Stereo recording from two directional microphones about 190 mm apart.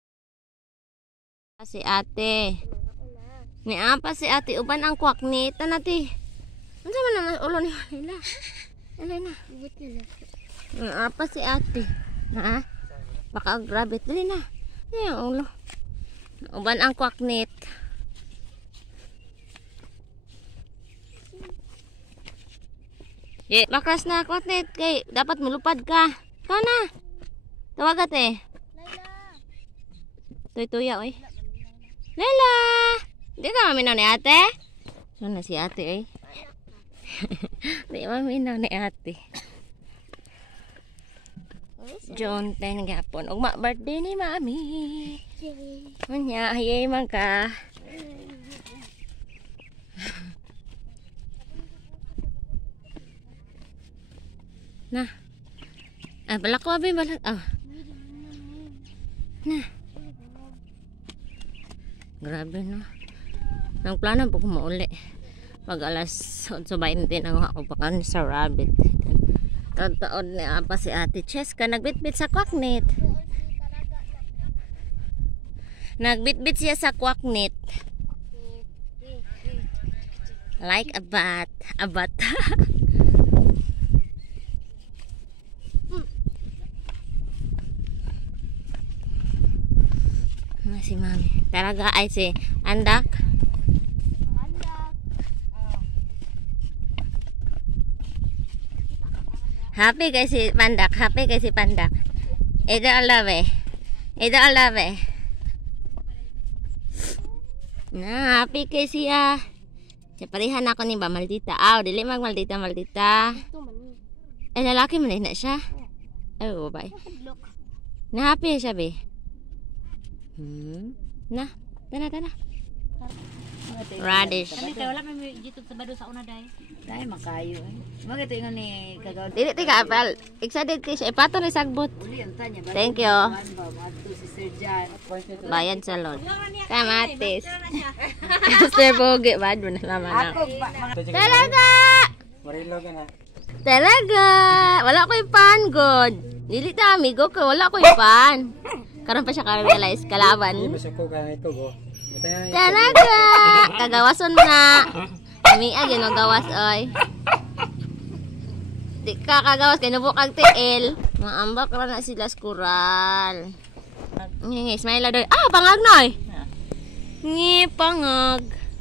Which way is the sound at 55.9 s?
5° right (ahead or behind).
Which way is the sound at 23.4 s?
5° left (ahead or behind).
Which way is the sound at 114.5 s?
Centre (ahead or behind).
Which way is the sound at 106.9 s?
5° right (ahead or behind).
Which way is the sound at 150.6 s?
45° left (ahead or behind).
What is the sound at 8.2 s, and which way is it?
Speech, 60° right (ahead or behind).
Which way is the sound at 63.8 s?
5° right (ahead or behind).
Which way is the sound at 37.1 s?
5° right (ahead or behind).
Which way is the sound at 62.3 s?
5° right (ahead or behind).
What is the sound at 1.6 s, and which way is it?
Speech, 5° left (ahead or behind).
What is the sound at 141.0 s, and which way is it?
Speech, 10° left (ahead or behind).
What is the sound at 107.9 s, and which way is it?
A woman's voice, 5° right (ahead or behind).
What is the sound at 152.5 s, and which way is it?
Speech, centre (ahead or behind).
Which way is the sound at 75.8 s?
Centre (ahead or behind).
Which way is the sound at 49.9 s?
Centre (ahead or behind).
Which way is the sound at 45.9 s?
Centre (ahead or behind).